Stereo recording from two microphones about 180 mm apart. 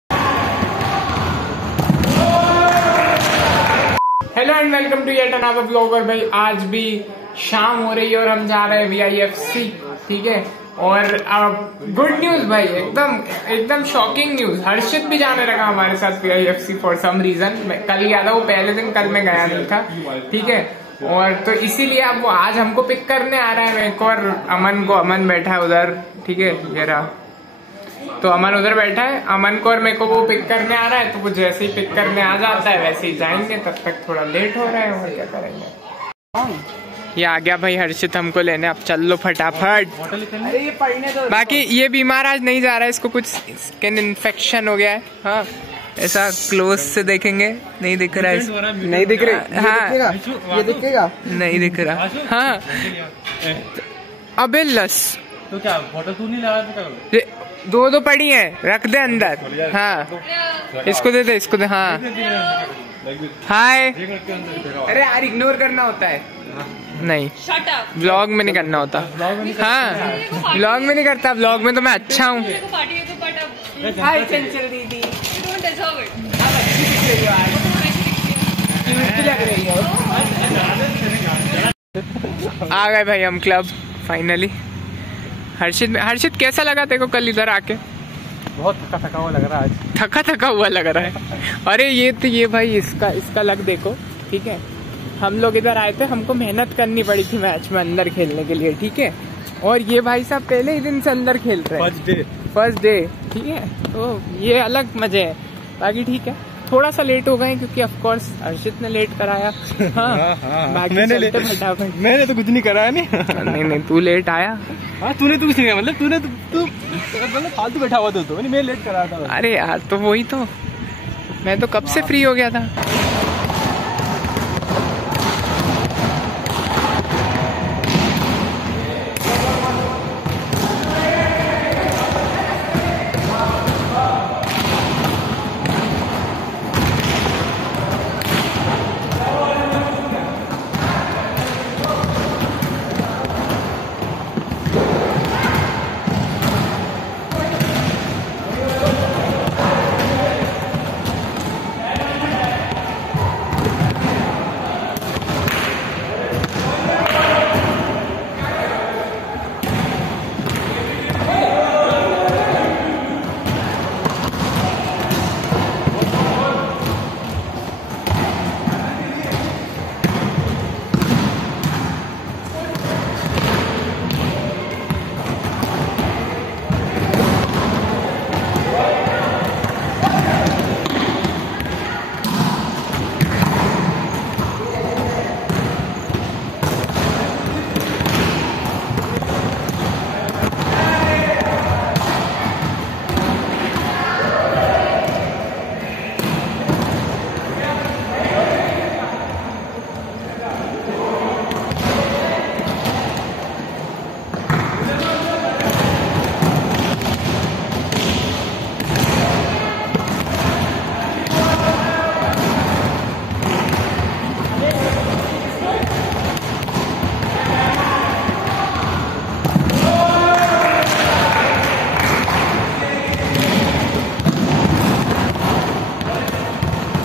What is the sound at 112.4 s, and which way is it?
Speech, 20° left (ahead or behind).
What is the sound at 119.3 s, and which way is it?
Speech, 10° left (ahead or behind).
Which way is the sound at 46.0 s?
Centre (ahead or behind).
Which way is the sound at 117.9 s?
Centre (ahead or behind).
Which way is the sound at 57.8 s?
25° left (ahead or behind).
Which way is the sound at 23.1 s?
10° left (ahead or behind).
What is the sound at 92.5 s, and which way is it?
Speech, 10° left (ahead or behind).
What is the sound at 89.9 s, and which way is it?
Speech, 5° left (ahead or behind).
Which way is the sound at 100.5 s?
20° right (ahead or behind).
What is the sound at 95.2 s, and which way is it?
Speech, 40° left (ahead or behind).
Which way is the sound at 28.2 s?
5° left (ahead or behind).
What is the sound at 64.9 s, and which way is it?
A woman's voice, 20° right (ahead or behind).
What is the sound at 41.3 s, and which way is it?
Speech, centre (ahead or behind).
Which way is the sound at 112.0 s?
70° left (ahead or behind).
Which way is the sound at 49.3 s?
5° right (ahead or behind).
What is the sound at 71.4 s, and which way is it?
A man's voice, 30° left (ahead or behind).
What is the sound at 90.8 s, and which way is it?
Speech, 5° left (ahead or behind).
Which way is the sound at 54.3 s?
20° left (ahead or behind).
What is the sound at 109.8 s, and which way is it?
A man's voice, 75° left (ahead or behind).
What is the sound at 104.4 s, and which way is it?
Speech, 40° left (ahead or behind).